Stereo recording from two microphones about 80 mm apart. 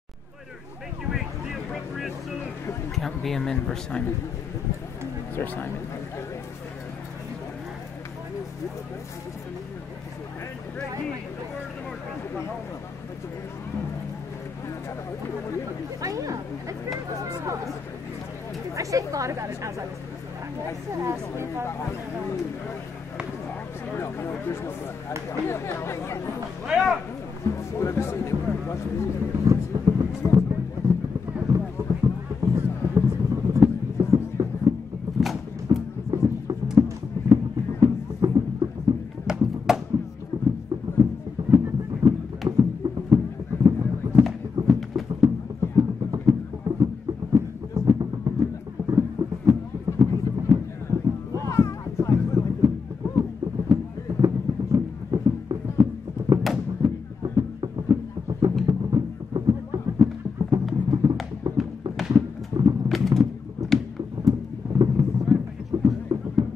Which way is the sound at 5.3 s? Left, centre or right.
Left.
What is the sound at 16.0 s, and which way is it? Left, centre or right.
Speech, right.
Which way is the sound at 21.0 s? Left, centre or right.
Right.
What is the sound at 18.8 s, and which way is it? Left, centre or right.
A woman's voice, right.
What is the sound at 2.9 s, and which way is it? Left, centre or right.
A man's voice, centre.